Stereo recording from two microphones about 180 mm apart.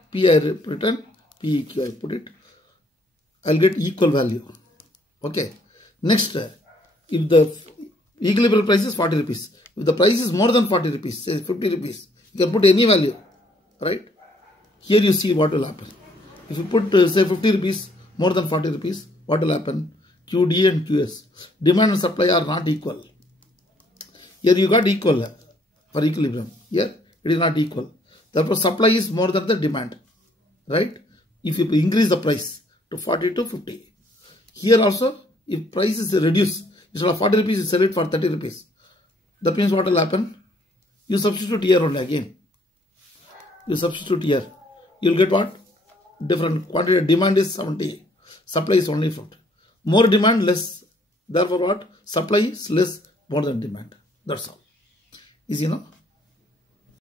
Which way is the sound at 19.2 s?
25° left (ahead or behind).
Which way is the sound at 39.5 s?
25° left (ahead or behind).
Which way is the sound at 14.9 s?
30° left (ahead or behind).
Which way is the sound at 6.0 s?
25° left (ahead or behind).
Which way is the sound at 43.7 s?
25° left (ahead or behind).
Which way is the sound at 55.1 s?
25° left (ahead or behind).